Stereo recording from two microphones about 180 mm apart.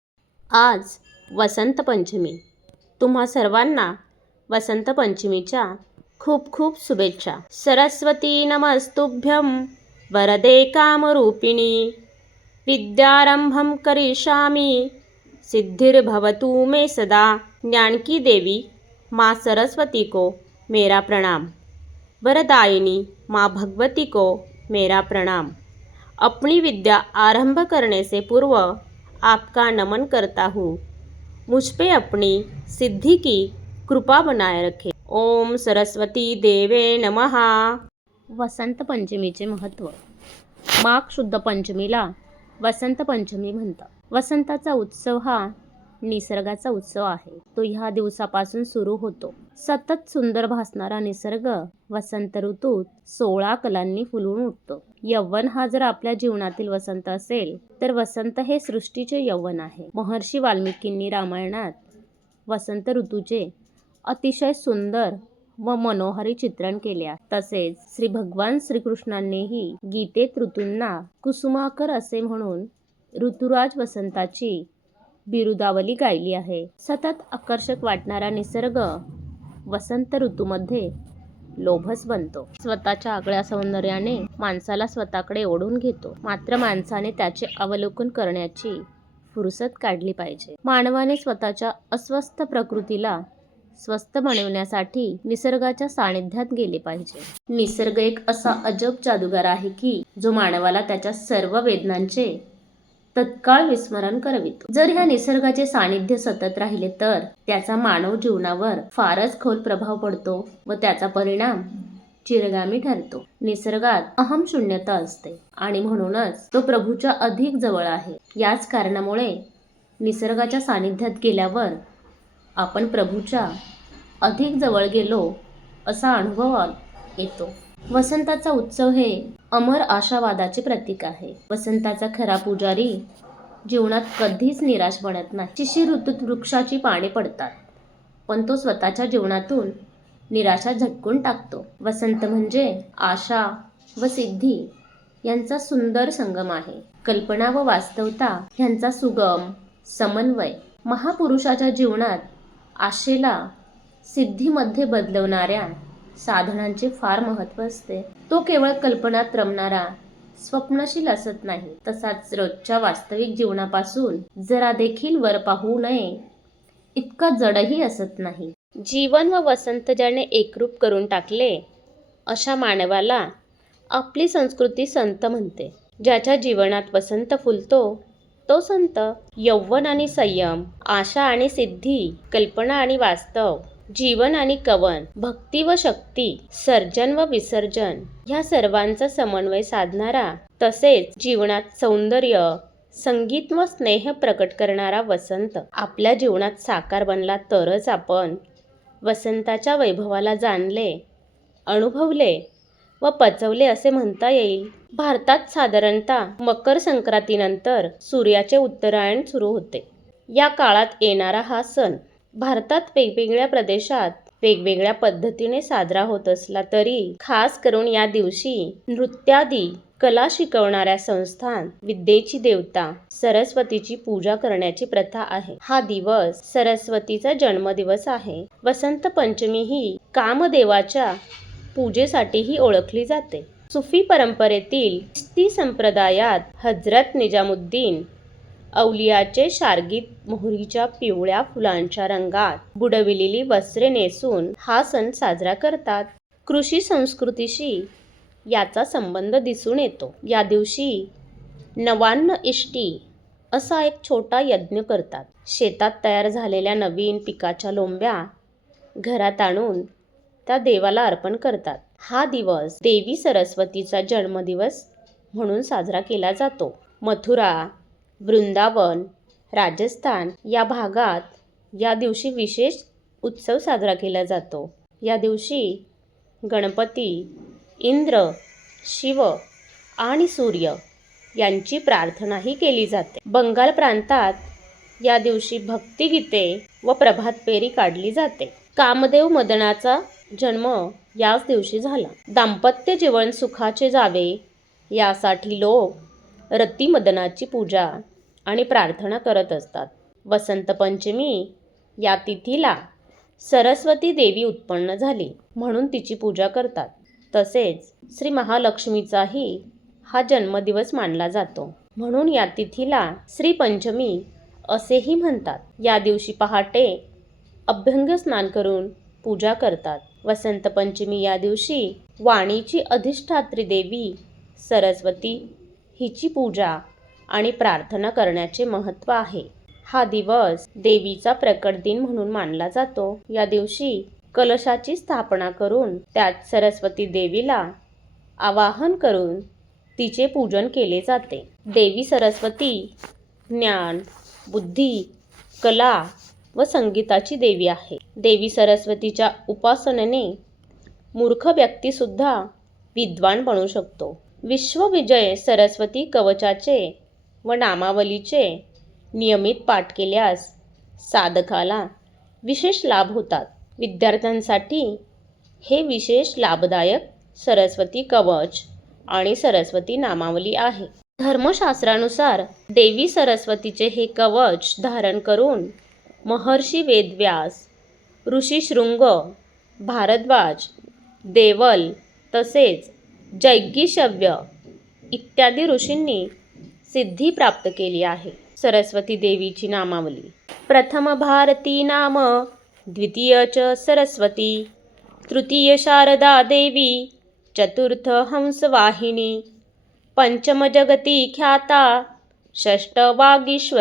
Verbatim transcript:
आज वसंत पंचमी. तुम्हा सर्वांना वसंत पंचमीच्या खूप खूप शुभेच्छा. सरस्वती नमस्तुभ्यं वरदे कामरूपिणी. विद्यारंभं करिष्यामि सिद्धिर्भवतु मे सदा. ज्ञान की देवी माँ सरस्वती को मेरा प्रणाम. वरदायिनी माँ भगवती को मेरा प्रणाम. अपनी विद्या आरंभ करने से पूर्व आपका नमन करता हूँ. मुझ पे अपनी सिद्धि की कृपा बनाए रखे. ओम सरस्वती देवे नमः. वसंत पंचमीचे महत्त्व. माघ शुद्ध पंचमीला वसंत पंचमी म्हणतात. वसंताचा उत्सव हा निसर्गाचा उत्सव आहे. तो ह्या दिवसापासून सुरू होतो. सतत सुंदर भासणारा निसर्ग वसंत ऋतूत सोळा कलांनी फुलून उठतो. यव्वन हा जर आपल्या जीवनातील वसंत असेल तर वसंत हे सृष्टीचे यव्वन आहे. महर्षी वाल्मिकींनी रामायणात वसंत ऋतूचे अतिशय सुंदर व मनोहारी चित्रण केले आहे. तसेच श्री भगवान श्रीकृष्णांनीही गीतेत ऋतूंना कुसुमाकर असे म्हणून ऋतुराज वसंताची बिरुदावली गायली आहे. सतत आकर्षक वाटणारा निसर्ग वसंत ऋतूमध्ये लोभस बनतो. स्वतःच्या आगळ्या सौंदर्याने माणसाला स्वतःकडे ओढून घेतो. मात्र माणसाने त्याचे अवलोकन करण्याची फुरसत काढली पाहिजे. मानवाने स्वतःच्या अस्वस्थ प्रकृतीला स्वस्थ बनवण्यासाठी निसर्गाच्या सानिध्यात गेले पाहिजे. निसर्ग एक असा अजब जादूगार आहे की जो मानवाला त्याच्या सर्व वेदनांचे तत्काळ विस्मरण करवितो. जर ह्या निसर्गाचे सानिध्य सतत राहिले तर त्याचा मानव जीवनावर फारच खोल प्रभाव पडतो व त्याचा परिणाम चिरगामी ठरतो. निसर्गात अहम शून्यता असते आणि म्हणूनच तो प्रभूच्या अधिक जवळ आहे. याच कारणामुळे निसर्गाच्या सानिध्यात गेल्यावर आपण प्रभूच्या अधिक जवळ गेलो असा अनुभव येतो. वसंताचा उत्सव हे अमर आशावादाचे प्रतीक आहे. वसंताचा खरा पुजारी जीवनात कधीच निराश बनत नाही. शिशिर ऋतूत वृक्षाची पाने पडतात पण तो स्वतःच्या जीवनातून निराशा झटकून टाकतो. वसंत म्हणजे आशा व सिद्धी यांचा सुंदर संगम आहे. कल्पना व वास्तवता यांचा सुगम समन्वय. महापुरुषाच्या जीवनात आशेला सिद्धीमध्ये बदलवणाऱ्या साधनांचे फार महत्त्व असते. तो केवळ कल्पनात रमणारा स्वप्नशील असत नाही. तसाच रोजच्या वास्तविक जीवनापासून जरा देखील वर पाहू नये इतका जडही असत नाही. जीवन व वसंत ज्याने एकरूप करून टाकले अशा मानवाला आपली संस्कृती संत म्हणते. ज्याच्या जीवनात वसंत फुलतो तो संत. यौवन आणि संयम, आशा आणि सिद्धी, कल्पना आणि वास्तव, जीवन आणि कवन, भक्ती व शक्ती, सर्जन व विसर्जन ह्या सर्वांचा समन्वय साधणारा तसेच जीवनात सौंदर्य, संगीत व स्नेह प्रकट करणारा वसंत आपल्या जीवनात साकार बनला तरच आपण वसंताच्या वैभवाला जाणले, अनुभवले व पचवले असे म्हणता येईल. भारतात साधारणतः मकर संक्रांतीनंतर सूर्याचे उत्तरायण सुरू होते. या काळात येणारा हा सण भारतात वेगवेगळ्या प्रदेशात वेगवेगळ्या पद्धतीने साजरा होत असला तरी खास करून या दिवशी नृत्यादी कला शिकवणाऱ्या संस्थान विद्येची देवता सरस्वतीची पूजा करण्याची प्रथा आहे. हा दिवस सरस्वतीचा जन्मदिवस आहे. वसंत पंचमी ही कामदेवाच्या पूजेसाठीही ओळखली जाते. सुफी परंपरेतील चिश्ती संप्रदायात हजरत निजामुद्दीन औलियाचे शार्गीत मोहरीच्या पिवळ्या फुलांच्या रंगात बुडविलेली वस्त्रे नेसून हा सण साजरा करतात. कृषी संस्कृतीशी याचा संबंध दिसून येतो. या दिवशी नवान्न इष्टी असा एक छोटा यज्ञ करतात. शेतात तयार झालेल्या नवीन पिकाच्या लोंब्या घरात आणून त्या देवाला अर्पण करतात. हा दिवस देवी सरस्वतीचा जन्मदिवस म्हणून साजरा केला जातो. मथुरा, वृंदावन, राजस्थान या भागात या दिवशी विशेष उत्सव साजरा केला जातो. या दिवशी गणपती, इंद्र, शिव आणि सूर्य यांची प्रार्थनाही केली जाते. बंगाल प्रांतात या दिवशी भक्तिगीते व प्रभात फेरी काढली जाते. कामदेव मदनाचा जन्म याच दिवशी झाला. दाम्पत्य जीवन सुखाचे जावे यासाठी लोक रतिमदनाची पूजा आणि प्रार्थना करत असतात. वसंत पंचमी या तिथीला सरस्वती देवी उत्पन्न झाली म्हणून तिची पूजा करतात. तसेच श्री महालक्ष्मीचाही हा जन्मदिवस मानला जातो म्हणून या तिथीला श्री पंचमी असेही म्हणतात. या दिवशी पहाटे अभ्यंग स्नान करून पूजा करतात. वसंत पंचमी या दिवशी वाणीची अधिष्ठात्री देवी सरस्वती हिची पूजा आणि प्रार्थना करण्याचे महत्त्व आहे. हा दिवस देवीचा प्रकट दिन म्हणून मानला जातो. या दिवशी कलशाची स्थापना करून त्यात सरस्वती देवीला आवाहन करून तिचे पूजन केले जाते. देवी सरस्वती ज्ञान, बुद्धी, कला व संगीताची देवी आहे. देवी सरस्वतीच्या उपासनेने मूर्ख व्यक्तीसुद्धा विद्वान बनू शकतो. विश्वविजय सरस्वती कवचाचे व नामावलीचे नियमित पाठ केल्यास साधकाला विशेष लाभ होतात. विद्यार्थ्यांसाठी हे विशेष लाभदायक सरस्वती कवच आणि सरस्वती नामावली आहे. धर्मशास्त्रानुसार देवी सरस्वतीचे हे कवच धारण करून महर्षी वेदव्यास, ऋषी शृंग, भारद्वाज, देवल तसेच जैगिशव्य इत्यादी ऋषींनी सिद्धी प्राप्त केली आहे. सरस्वती देवीची नामावली. प्रथम भारती नाम, द्वितीय च सरस्वती, तृतीय शारदा देवी, चतुर्थ हंसवाहिनी, पंचम जगती ख्याता, षष्ठ वागीश्वरी.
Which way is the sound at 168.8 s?
5° right (ahead or behind).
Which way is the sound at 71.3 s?
10° right (ahead or behind).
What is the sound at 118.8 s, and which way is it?
A woman's voice, 15° right (ahead or behind).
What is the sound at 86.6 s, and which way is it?
A woman's voice, 15° right (ahead or behind).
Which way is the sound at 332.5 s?
10° right (ahead or behind).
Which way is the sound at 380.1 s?
10° right (ahead or behind).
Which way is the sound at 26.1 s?
Centre (ahead or behind).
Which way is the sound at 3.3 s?
25° left (ahead or behind).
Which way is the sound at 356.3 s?
5° right (ahead or behind).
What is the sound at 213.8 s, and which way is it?
A woman's voice, 10° right (ahead or behind).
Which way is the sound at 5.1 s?
5° left (ahead or behind).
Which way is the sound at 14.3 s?
10° left (ahead or behind).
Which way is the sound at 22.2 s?
Centre (ahead or behind).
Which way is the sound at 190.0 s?
5° right (ahead or behind).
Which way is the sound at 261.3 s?
10° right (ahead or behind).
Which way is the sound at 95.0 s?
15° right (ahead or behind).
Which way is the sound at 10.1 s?
Centre (ahead or behind).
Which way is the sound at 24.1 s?
Centre (ahead or behind).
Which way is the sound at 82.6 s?
Centre (ahead or behind).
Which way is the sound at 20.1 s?
Centre (ahead or behind).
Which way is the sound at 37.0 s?
5° left (ahead or behind).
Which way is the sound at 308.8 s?
10° right (ahead or behind).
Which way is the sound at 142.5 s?
15° right (ahead or behind).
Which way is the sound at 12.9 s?
5° left (ahead or behind).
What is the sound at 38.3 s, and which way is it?
A woman's voice, 15° right (ahead or behind).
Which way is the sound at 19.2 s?
Centre (ahead or behind).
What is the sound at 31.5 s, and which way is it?
A woman's voice, centre (ahead or behind).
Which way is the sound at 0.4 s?
10° left (ahead or behind).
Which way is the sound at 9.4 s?
20° left (ahead or behind).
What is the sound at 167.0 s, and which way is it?
A woman's voice, 15° right (ahead or behind).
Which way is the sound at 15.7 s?
Centre (ahead or behind).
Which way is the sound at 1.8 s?
20° left (ahead or behind).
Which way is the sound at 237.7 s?
10° right (ahead or behind).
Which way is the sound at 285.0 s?
10° right (ahead or behind).